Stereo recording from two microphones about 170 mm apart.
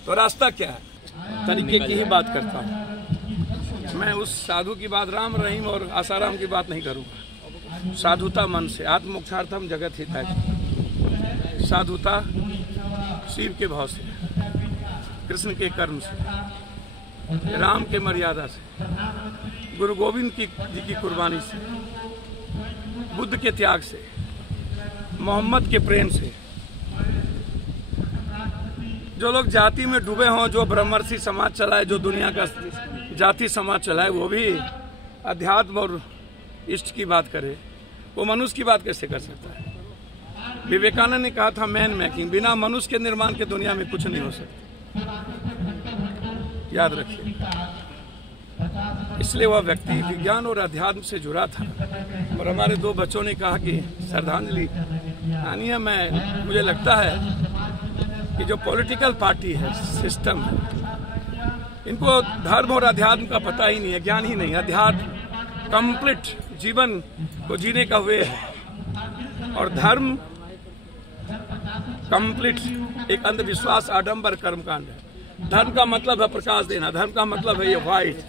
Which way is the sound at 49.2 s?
30° right (ahead or behind).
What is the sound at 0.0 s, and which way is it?
A man's voice, 20° right (ahead or behind).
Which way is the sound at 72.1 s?
30° right (ahead or behind).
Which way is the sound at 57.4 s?
55° right (ahead or behind).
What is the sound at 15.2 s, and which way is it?
A man's voice, 25° right (ahead or behind).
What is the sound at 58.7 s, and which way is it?
A man's voice, 30° right (ahead or behind).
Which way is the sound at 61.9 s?
25° right (ahead or behind).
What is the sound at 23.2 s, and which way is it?
A man's voice, 30° right (ahead or behind).